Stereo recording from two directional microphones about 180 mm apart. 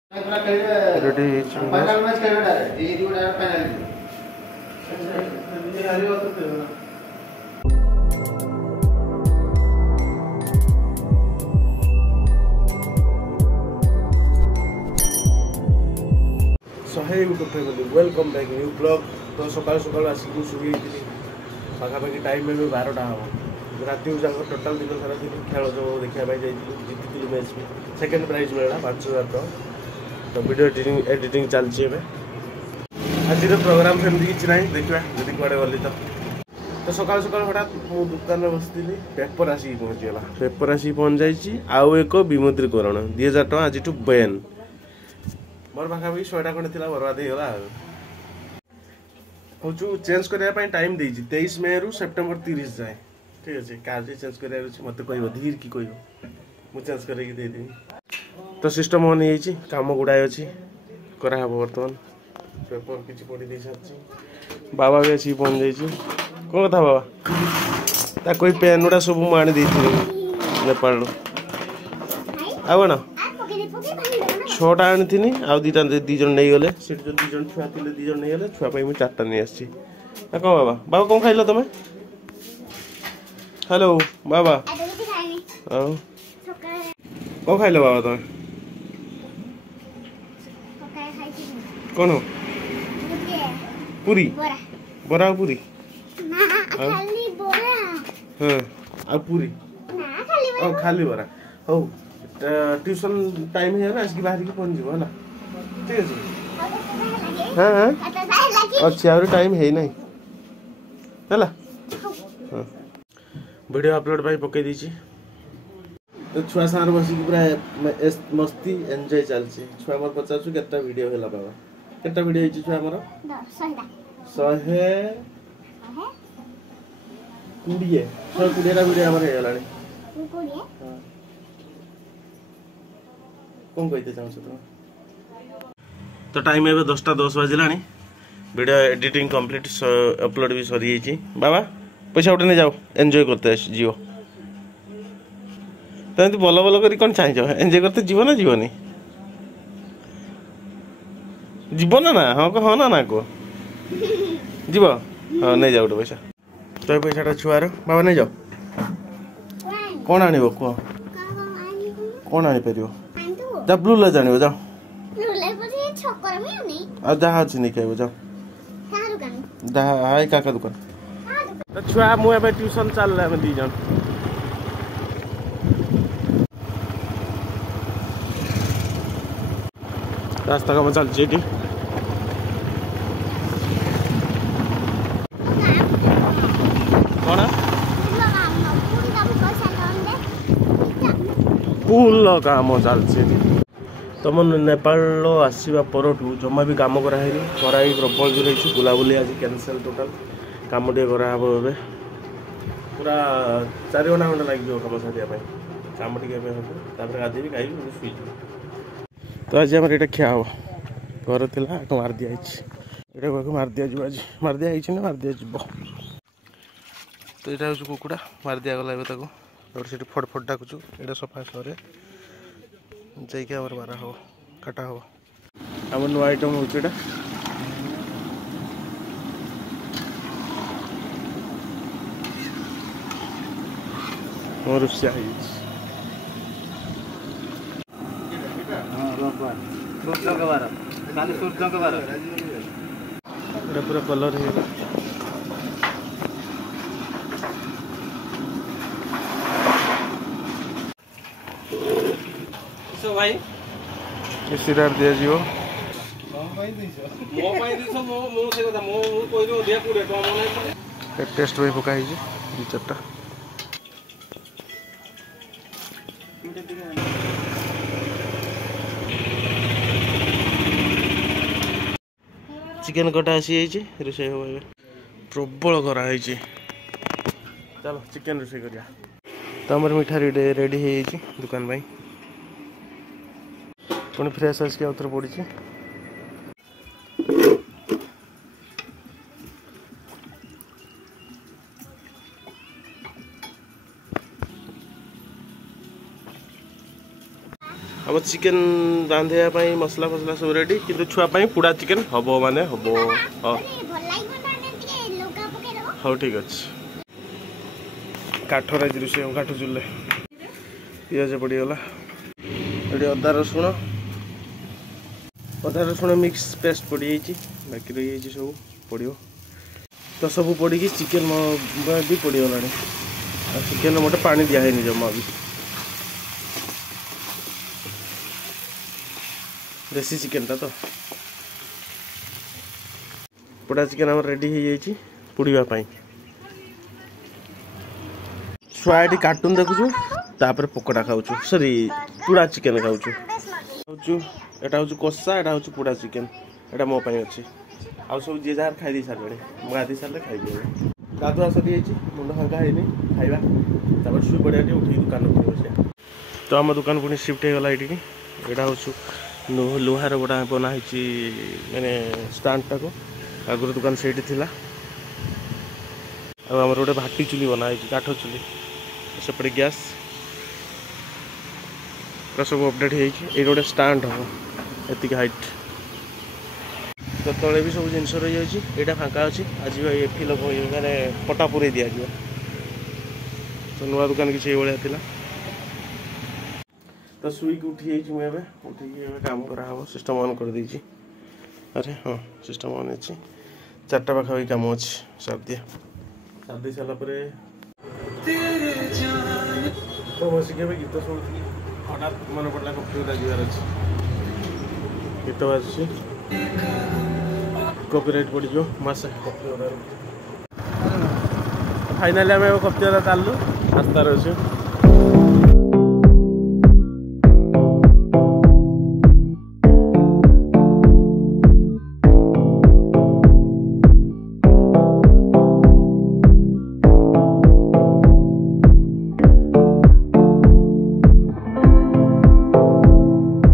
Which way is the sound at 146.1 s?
5° right (ahead or behind).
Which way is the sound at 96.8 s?
20° right (ahead or behind).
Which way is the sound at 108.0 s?
5° right (ahead or behind).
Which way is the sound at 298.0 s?
Centre (ahead or behind).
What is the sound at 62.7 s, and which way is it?
Speech, 10° right (ahead or behind).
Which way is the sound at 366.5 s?
5° left (ahead or behind).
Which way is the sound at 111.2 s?
5° left (ahead or behind).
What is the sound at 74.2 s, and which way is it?
Speech, 5° right (ahead or behind).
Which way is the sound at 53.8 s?
15° right (ahead or behind).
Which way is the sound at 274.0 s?
Centre (ahead or behind).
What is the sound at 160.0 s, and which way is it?
Speech, centre (ahead or behind).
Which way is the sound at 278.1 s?
25° right (ahead or behind).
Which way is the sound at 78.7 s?
15° left (ahead or behind).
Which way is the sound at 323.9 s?
5° left (ahead or behind).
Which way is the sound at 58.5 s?
5° left (ahead or behind).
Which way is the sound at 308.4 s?
10° right (ahead or behind).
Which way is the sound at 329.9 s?
5° left (ahead or behind).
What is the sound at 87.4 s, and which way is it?
Speech, 10° right (ahead or behind).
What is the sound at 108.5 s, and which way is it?
Children playing, 15° right (ahead or behind).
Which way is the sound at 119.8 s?
25° right (ahead or behind).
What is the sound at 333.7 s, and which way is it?
Speech, 15° left (ahead or behind).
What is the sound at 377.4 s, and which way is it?
Speech, 5° left (ahead or behind).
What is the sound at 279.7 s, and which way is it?
Speech, centre (ahead or behind).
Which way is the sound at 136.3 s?
Centre (ahead or behind).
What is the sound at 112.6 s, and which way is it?
A man's voice, centre (ahead or behind).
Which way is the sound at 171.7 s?
10° right (ahead or behind).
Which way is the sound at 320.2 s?
5° left (ahead or behind).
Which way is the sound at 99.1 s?
45° right (ahead or behind).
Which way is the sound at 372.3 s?
10° left (ahead or behind).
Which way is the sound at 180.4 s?
25° left (ahead or behind).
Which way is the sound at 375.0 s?
5° left (ahead or behind).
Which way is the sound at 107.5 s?
10° left (ahead or behind).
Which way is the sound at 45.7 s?
10° right (ahead or behind).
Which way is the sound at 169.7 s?
25° right (ahead or behind).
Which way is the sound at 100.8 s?
15° right (ahead or behind).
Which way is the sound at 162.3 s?
20° right (ahead or behind).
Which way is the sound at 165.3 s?
30° right (ahead or behind).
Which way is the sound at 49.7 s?
20° right (ahead or behind).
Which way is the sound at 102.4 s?
20° right (ahead or behind).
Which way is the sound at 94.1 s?
5° right (ahead or behind).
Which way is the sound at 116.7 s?
25° right (ahead or behind).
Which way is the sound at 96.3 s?
20° right (ahead or behind).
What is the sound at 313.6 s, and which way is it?
Speech, centre (ahead or behind).